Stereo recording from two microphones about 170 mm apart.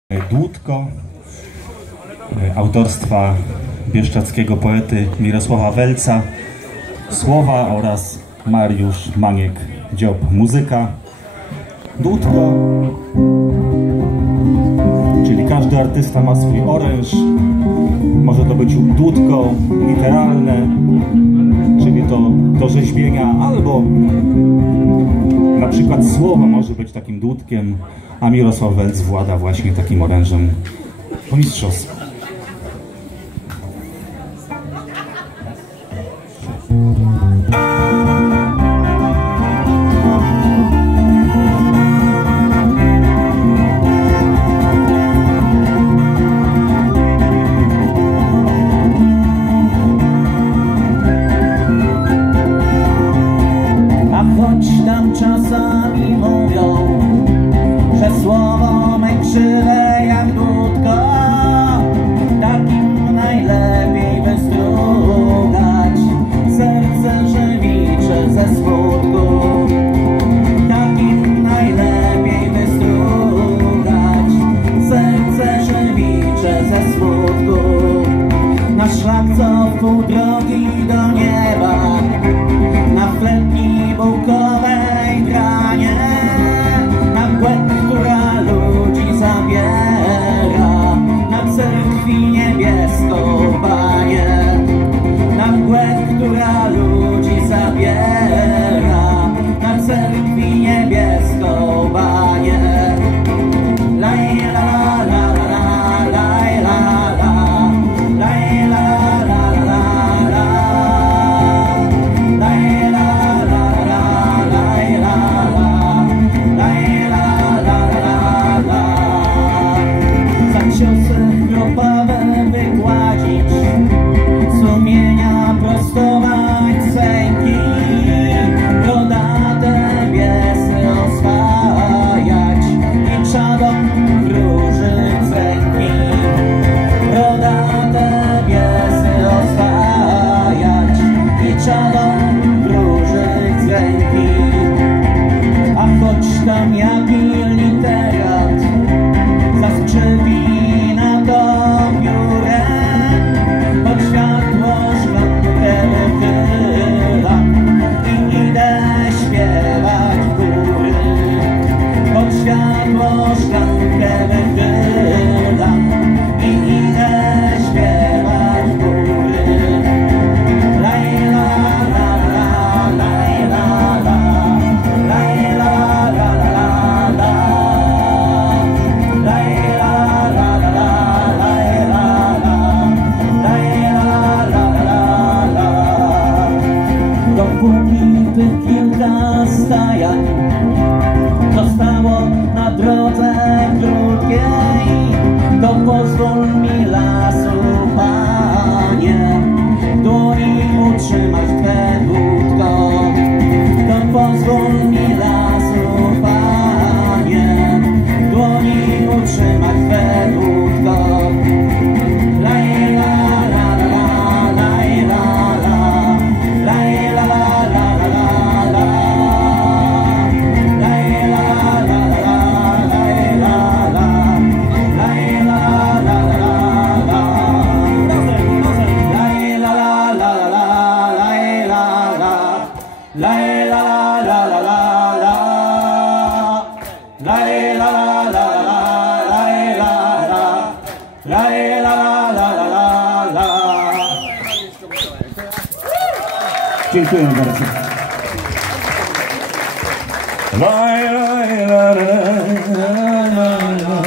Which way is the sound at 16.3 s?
45° right (ahead or behind).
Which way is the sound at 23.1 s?
45° right (ahead or behind).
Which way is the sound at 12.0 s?
40° right (ahead or behind).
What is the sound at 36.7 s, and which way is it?
Music, 45° right (ahead or behind).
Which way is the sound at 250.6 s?
55° right (ahead or behind).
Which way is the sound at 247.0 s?
50° right (ahead or behind).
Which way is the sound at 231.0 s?
45° right (ahead or behind).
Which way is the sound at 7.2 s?
40° right (ahead or behind).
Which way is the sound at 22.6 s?
40° right (ahead or behind).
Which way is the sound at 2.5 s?
50° right (ahead or behind).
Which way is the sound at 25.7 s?
40° right (ahead or behind).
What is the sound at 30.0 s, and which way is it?
A man's voice, 40° right (ahead or behind).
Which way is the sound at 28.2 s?
40° right (ahead or behind).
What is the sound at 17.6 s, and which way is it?
Music, 35° right (ahead or behind).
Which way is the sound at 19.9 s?
45° right (ahead or behind).